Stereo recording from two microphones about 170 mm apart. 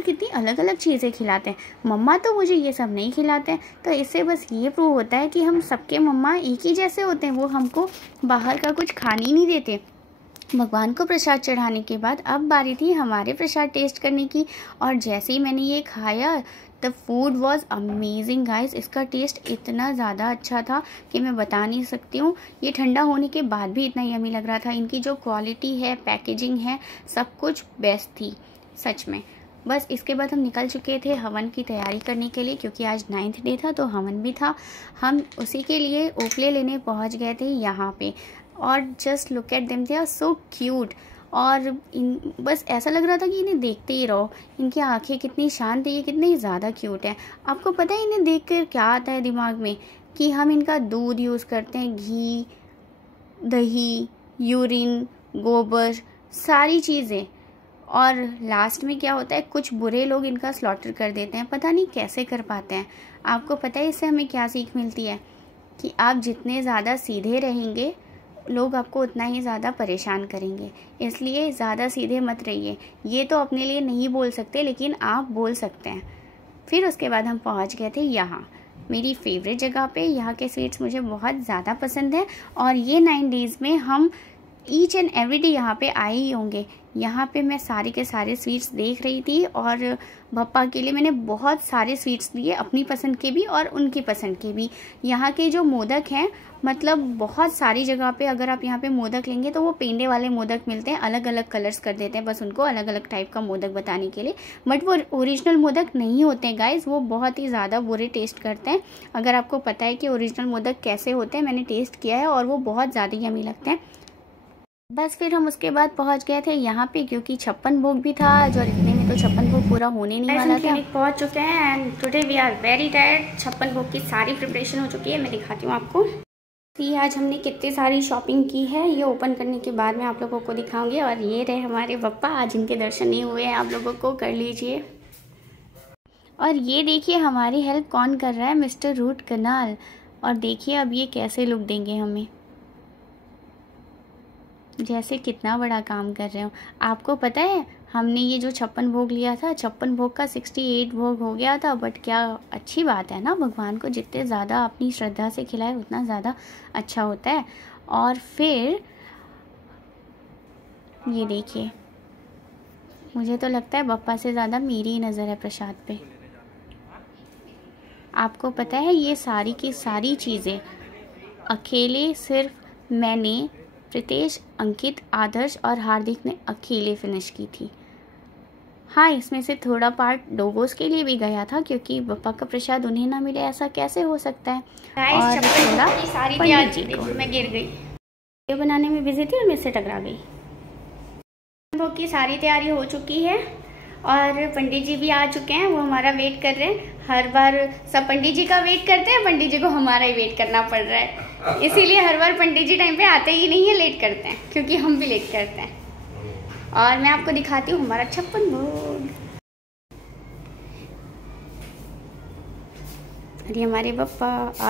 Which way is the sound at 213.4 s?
15° right (ahead or behind).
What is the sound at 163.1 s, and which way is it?
Speech, 25° left (ahead or behind).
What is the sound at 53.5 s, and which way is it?
A woman's voice, 20° left (ahead or behind).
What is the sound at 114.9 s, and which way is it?
Speech, 25° left (ahead or behind).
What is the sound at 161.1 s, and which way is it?
Speech, 25° left (ahead or behind).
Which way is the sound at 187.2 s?
5° right (ahead or behind).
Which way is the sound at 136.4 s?
25° left (ahead or behind).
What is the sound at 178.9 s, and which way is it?
A woman's voice, 25° left (ahead or behind).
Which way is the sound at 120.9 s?
10° right (ahead or behind).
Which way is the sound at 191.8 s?
15° right (ahead or behind).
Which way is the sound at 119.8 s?
20° left (ahead or behind).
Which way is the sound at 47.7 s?
20° left (ahead or behind).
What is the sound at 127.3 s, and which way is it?
A woman's voice, 15° right (ahead or behind).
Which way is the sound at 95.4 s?
15° left (ahead or behind).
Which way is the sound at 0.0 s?
25° left (ahead or behind).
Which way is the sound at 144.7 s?
25° left (ahead or behind).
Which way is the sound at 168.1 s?
25° left (ahead or behind).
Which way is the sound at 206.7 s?
20° right (ahead or behind).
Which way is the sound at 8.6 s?
10° left (ahead or behind).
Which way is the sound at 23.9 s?
15° left (ahead or behind).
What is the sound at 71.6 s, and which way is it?
A woman's voice, 15° left (ahead or behind).